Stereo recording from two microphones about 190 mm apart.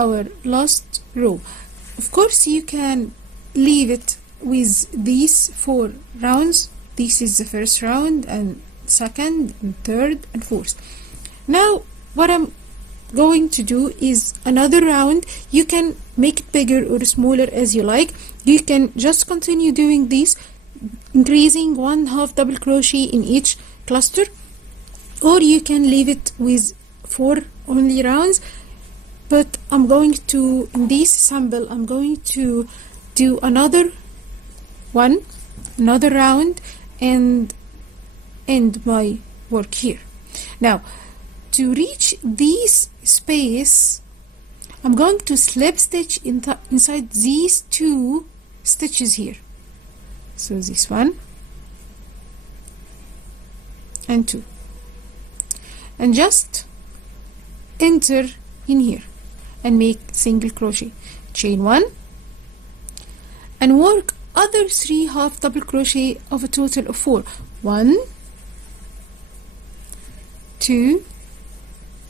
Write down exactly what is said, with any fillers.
our last row. Of course you can leave it with these four rounds. This is the first round and second and third and fourth. Now what I'm going to do is another round. You can make it bigger or smaller as you like. You can just continue doing this, increasing one half double crochet in each cluster, or you can leave it with four only rounds. But I'm going to, in this sample, I'm going to do another one, another round, and end my work here. Now to reach this space, I'm going to slip stitch in th inside these two stitches here. So this one and two, and just enter in here and make single crochet, chain one, and work other three half double crochet of a total of four. One, two,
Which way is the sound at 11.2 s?
45° right (ahead or behind).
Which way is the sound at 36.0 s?
45° right (ahead or behind).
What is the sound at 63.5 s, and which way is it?
A woman's voice, 50° right (ahead or behind).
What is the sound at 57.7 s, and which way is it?
A woman's voice, 45° right (ahead or behind).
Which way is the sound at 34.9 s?
45° right (ahead or behind).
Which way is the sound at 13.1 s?
45° right (ahead or behind).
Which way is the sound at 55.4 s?
45° right (ahead or behind).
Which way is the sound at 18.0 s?
45° right (ahead or behind).